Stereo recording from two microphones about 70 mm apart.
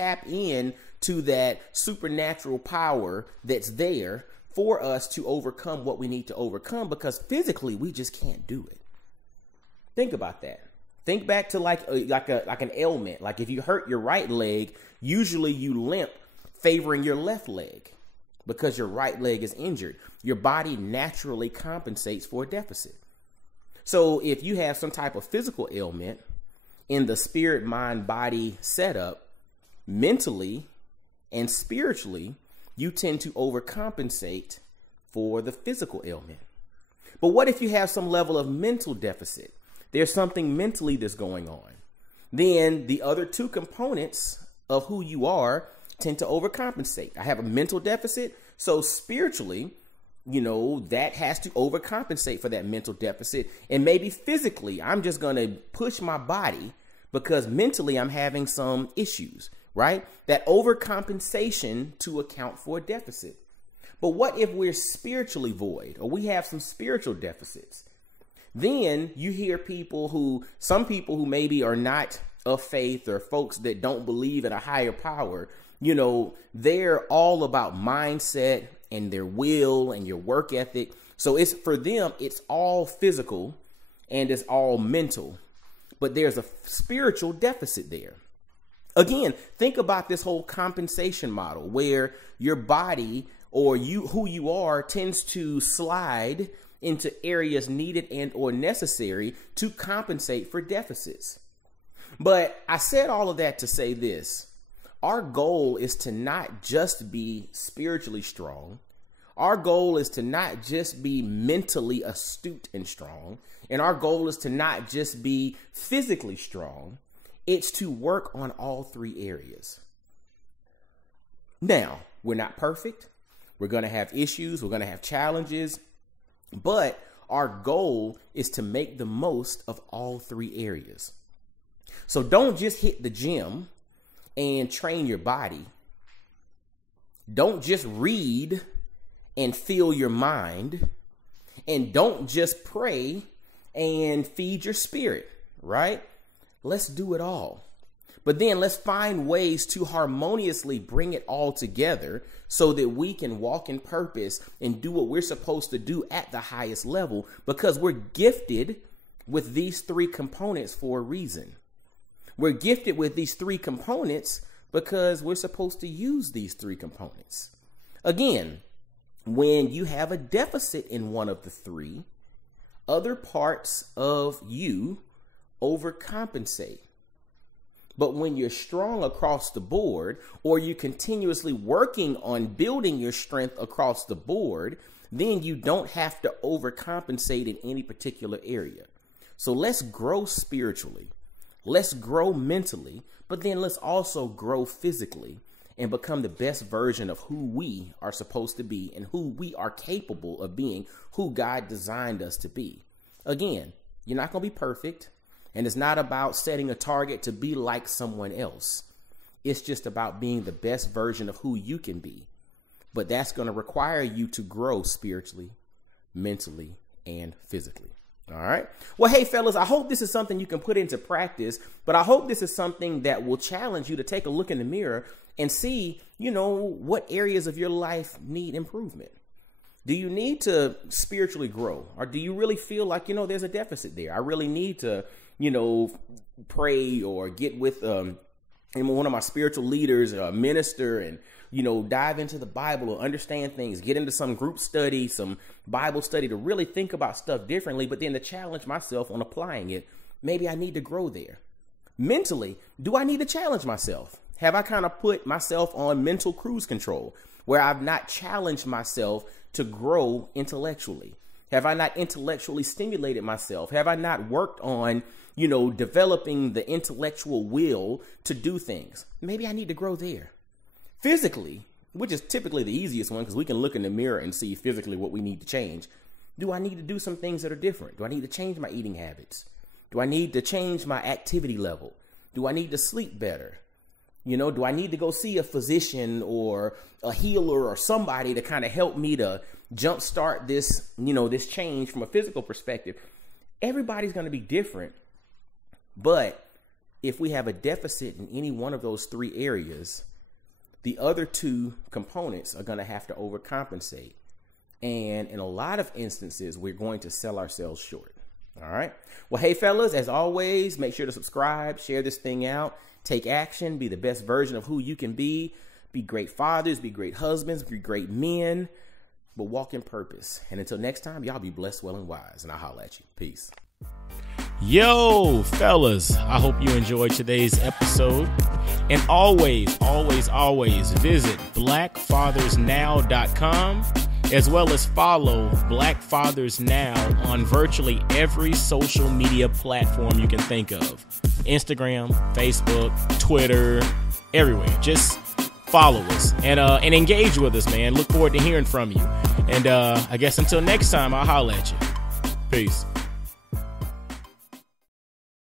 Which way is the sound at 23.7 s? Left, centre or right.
Left.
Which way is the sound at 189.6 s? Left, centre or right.
Left.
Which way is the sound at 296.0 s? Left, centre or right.
Left.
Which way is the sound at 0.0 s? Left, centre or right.
Left.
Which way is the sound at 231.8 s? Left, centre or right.
Left.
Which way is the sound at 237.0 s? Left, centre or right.
Left.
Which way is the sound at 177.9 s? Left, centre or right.
Left.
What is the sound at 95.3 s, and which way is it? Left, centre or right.
Speech, centre.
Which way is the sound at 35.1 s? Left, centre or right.
Left.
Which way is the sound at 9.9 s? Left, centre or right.
Left.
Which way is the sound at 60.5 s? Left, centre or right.
Left.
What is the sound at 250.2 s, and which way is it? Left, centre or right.
Speech, left.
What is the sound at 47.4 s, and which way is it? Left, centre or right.
Speech, left.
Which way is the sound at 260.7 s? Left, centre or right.
Left.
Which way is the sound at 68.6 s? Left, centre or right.
Left.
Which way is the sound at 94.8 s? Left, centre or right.
Left.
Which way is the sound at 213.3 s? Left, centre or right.
Left.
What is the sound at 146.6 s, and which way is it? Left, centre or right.
Speech, left.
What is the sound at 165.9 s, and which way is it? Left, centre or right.
Speech, left.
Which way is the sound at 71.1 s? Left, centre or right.
Left.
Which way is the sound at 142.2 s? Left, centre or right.
Left.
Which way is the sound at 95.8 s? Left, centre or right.
Left.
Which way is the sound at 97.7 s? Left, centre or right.
Left.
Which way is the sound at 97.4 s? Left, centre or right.
Centre.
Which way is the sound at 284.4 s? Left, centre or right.
Left.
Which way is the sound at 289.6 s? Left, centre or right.
Left.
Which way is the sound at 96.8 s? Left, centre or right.
Left.